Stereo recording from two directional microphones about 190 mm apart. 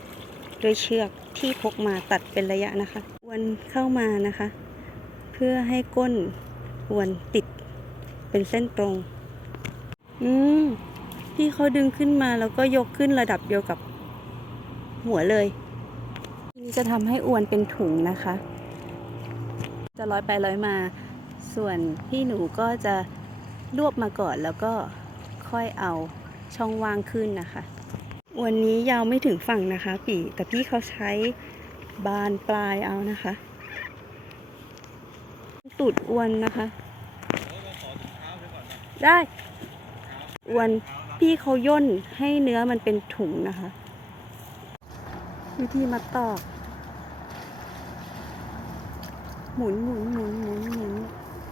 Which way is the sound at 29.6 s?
5° right (ahead or behind).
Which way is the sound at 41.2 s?
5° right (ahead or behind).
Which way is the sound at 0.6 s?
10° right (ahead or behind).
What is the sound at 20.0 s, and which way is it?
Speech, 20° right (ahead or behind).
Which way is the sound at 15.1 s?
5° right (ahead or behind).